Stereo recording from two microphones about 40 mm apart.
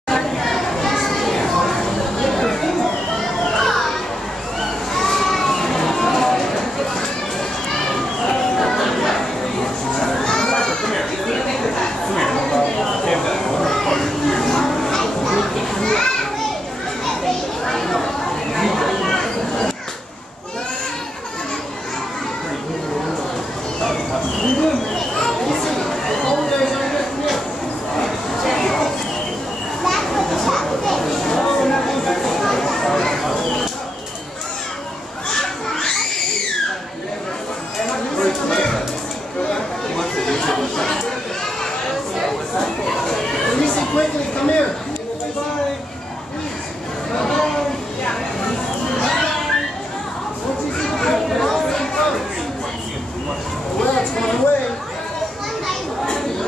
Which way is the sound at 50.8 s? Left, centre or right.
Centre.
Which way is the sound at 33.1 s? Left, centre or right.
Centre.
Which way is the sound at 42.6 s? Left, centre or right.
Centre.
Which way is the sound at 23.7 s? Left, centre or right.
Centre.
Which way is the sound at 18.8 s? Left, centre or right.
Centre.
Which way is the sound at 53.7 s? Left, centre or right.
Centre.